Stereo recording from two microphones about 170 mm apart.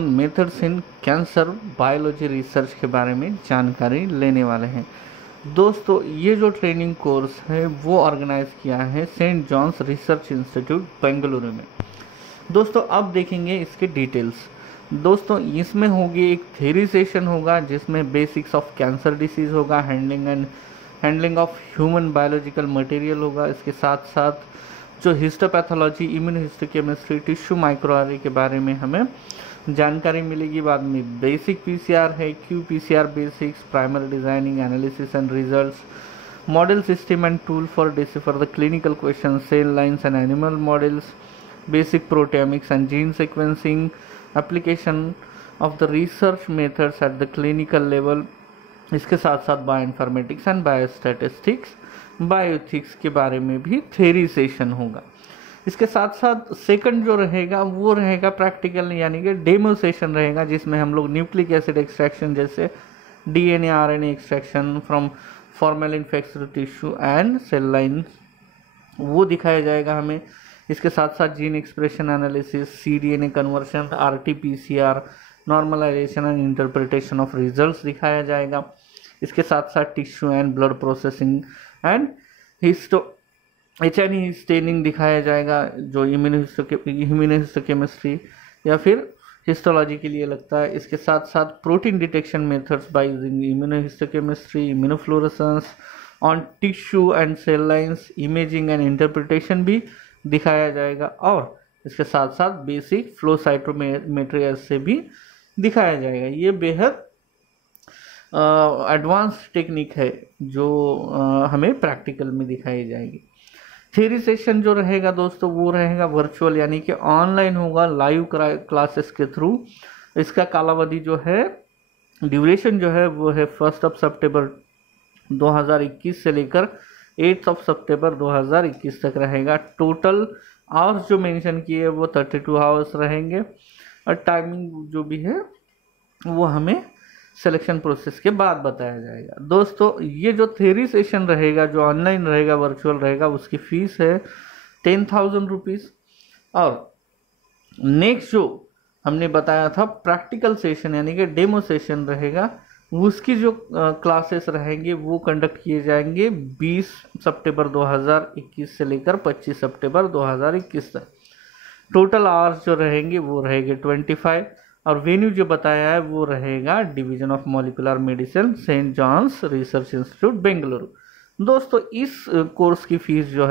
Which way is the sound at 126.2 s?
45° right (ahead or behind).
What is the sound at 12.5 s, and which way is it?
Speech, 45° right (ahead or behind).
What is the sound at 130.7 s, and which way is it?
Speech, 45° right (ahead or behind).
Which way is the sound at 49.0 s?
45° right (ahead or behind).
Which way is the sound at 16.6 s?
45° right (ahead or behind).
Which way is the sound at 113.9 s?
45° right (ahead or behind).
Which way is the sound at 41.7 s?
50° right (ahead or behind).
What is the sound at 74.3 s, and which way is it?
Speech, 45° right (ahead or behind).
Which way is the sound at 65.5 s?
50° right (ahead or behind).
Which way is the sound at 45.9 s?
50° right (ahead or behind).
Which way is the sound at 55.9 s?
45° right (ahead or behind).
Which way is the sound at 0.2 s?
40° right (ahead or behind).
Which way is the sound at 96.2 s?
50° right (ahead or behind).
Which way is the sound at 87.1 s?
50° right (ahead or behind).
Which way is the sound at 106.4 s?
40° right (ahead or behind).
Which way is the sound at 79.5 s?
35° right (ahead or behind).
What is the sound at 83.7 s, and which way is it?
Speech, 45° right (ahead or behind).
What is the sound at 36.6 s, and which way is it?
Speech, 45° right (ahead or behind).